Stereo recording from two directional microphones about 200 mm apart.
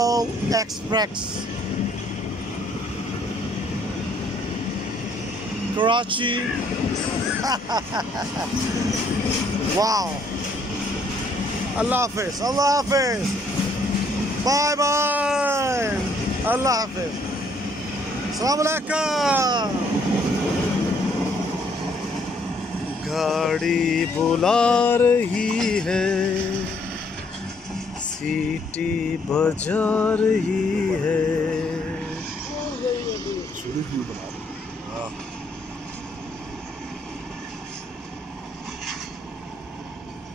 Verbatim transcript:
Express, Karachi. Wow. Allah Hafiz, Allah Hafiz. Bye bye. Allah Hafiz. Assalamu alaikum. गाड़ी बुला रही है, सीटी बजा रही है।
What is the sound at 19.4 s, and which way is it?
Speech, 20° right (ahead or behind).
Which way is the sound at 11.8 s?
10° right (ahead or behind).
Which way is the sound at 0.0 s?
20° right (ahead or behind).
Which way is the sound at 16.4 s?
15° right (ahead or behind).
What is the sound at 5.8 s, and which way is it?
Speech, 25° right (ahead or behind).